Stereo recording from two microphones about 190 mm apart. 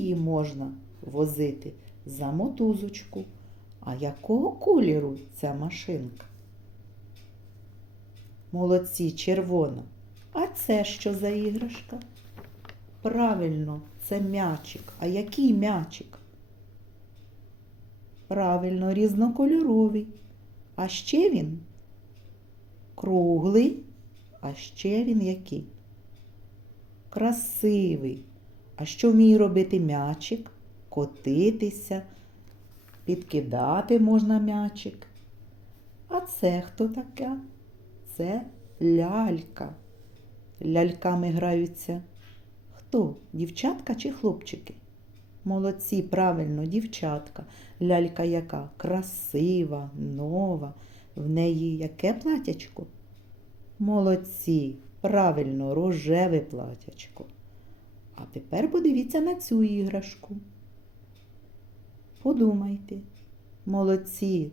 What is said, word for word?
її можна возити за мотузочку. А якого кольору ця машинка? Молодці, червона. А це що за іграшка? Правильно, це м'ячик. А який м'ячик? Правильно, різнокольоровий. А ще він круглий. А ще він який? Красивий. А що вміє робити м'ячик? Котитися, підкидати можна м'ячик. А це хто така? Це лялька. Ляльками граються хто? Дівчатка чи хлопчики? Молодці, правильно, дівчатка. Лялька яка? Красива, нова. В неї яке платячко? Молодці, правильно, рожеве платячко. А тепер подивіться на цю іграшку. Подумайте. Молодці,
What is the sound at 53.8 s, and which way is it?
Speech, 30° right (ahead or behind).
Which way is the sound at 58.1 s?
40° right (ahead or behind).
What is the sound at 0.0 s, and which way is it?
Speech, 40° right (ahead or behind).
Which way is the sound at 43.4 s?
35° right (ahead or behind).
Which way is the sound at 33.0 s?
30° right (ahead or behind).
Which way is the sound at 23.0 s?
35° right (ahead or behind).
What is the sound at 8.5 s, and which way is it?
Speech, 40° right (ahead or behind).